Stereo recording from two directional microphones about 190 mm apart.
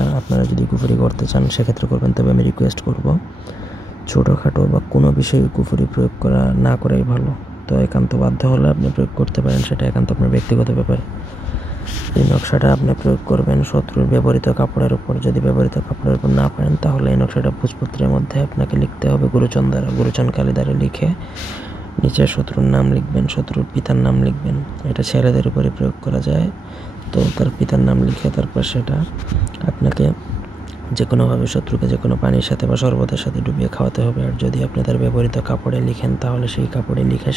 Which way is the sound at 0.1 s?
20° left (ahead or behind).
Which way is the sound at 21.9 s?
10° right (ahead or behind).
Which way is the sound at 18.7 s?
5° left (ahead or behind).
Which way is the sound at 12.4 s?
15° left (ahead or behind).